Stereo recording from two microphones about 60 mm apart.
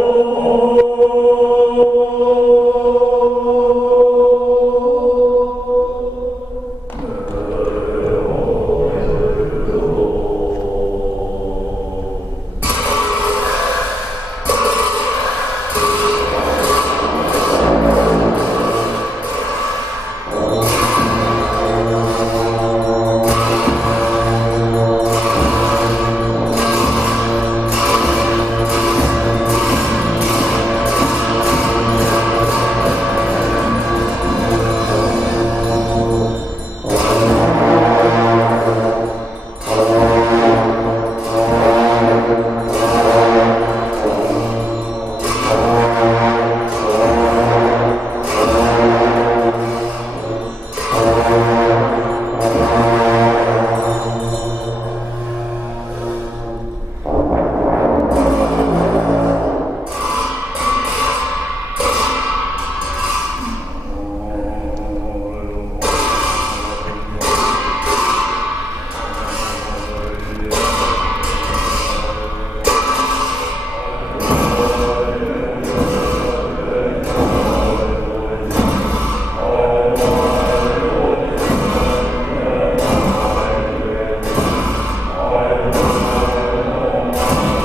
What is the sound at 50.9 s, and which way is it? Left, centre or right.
Music, centre.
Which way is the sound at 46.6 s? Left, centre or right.
Centre.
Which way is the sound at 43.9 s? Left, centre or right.
Centre.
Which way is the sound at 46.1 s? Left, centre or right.
Right.